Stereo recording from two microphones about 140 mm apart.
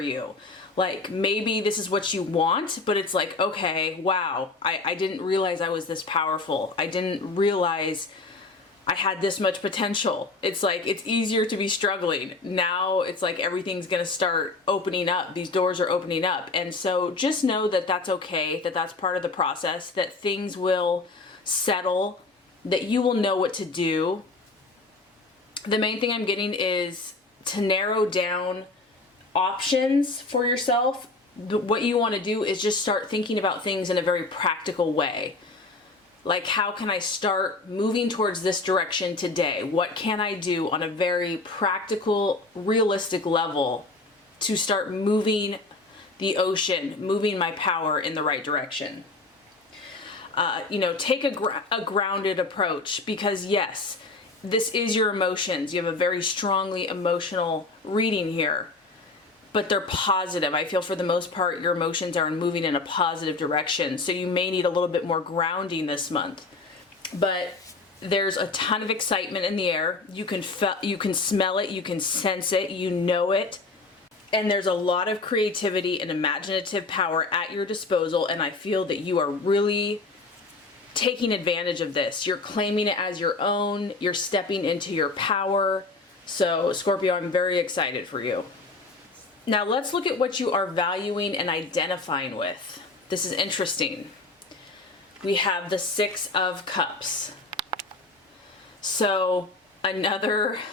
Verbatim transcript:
you. Like, maybe this is what you want, but it's like, okay, wow, I, I didn't realize I was this powerful. I didn't realize I had this much potential. It's like, it's easier to be struggling. Now it's like everything's gonna start opening up. These doors are opening up. And so just know that that's okay, that that's part of the process, that things will settle, that you will know what to do. The main thing I'm getting is to narrow down options for yourself. What you want to do is just start thinking about things in a very practical way. Like, how can I start moving towards this direction today? What can I do on a very practical, realistic level to start moving the ocean, moving my power in the right direction? Uh, you know, take a, gr- a grounded approach, because yes, this is your emotions. You have a very strongly emotional reading here, but they're positive. I feel for the most part, your emotions are moving in a positive direction. So you may need a little bit more grounding this month, but there's a ton of excitement in the air. You can fe- you can smell it, you can sense it, you know it. And there's a lot of creativity and imaginative power at your disposal. And I feel that you are really taking advantage of this. You're claiming it as your own. You're stepping into your power. So Scorpio, I'm very excited for you. Now let's look at what you are valuing and identifying with. This is interesting. We have the Six of Cups. So another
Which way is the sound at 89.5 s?
40° left (ahead or behind).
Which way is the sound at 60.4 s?
35° left (ahead or behind).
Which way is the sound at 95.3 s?
35° left (ahead or behind).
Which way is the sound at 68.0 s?
35° left (ahead or behind).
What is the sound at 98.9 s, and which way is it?
Speech, 35° left (ahead or behind).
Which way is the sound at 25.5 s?
35° left (ahead or behind).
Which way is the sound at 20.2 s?
35° left (ahead or behind).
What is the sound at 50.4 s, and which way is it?
Speech, 35° left (ahead or behind).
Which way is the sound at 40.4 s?
35° left (ahead or behind).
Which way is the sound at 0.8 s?
35° left (ahead or behind).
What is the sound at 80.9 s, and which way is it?
Speech, 35° left (ahead or behind).